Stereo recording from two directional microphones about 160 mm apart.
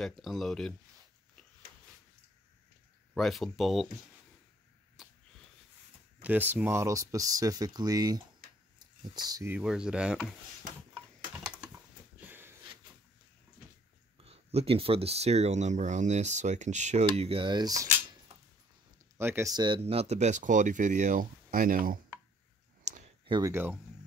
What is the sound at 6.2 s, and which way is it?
Speech, 10° right (ahead or behind).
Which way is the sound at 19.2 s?
15° right (ahead or behind).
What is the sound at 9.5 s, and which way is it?
Speech, 5° right (ahead or behind).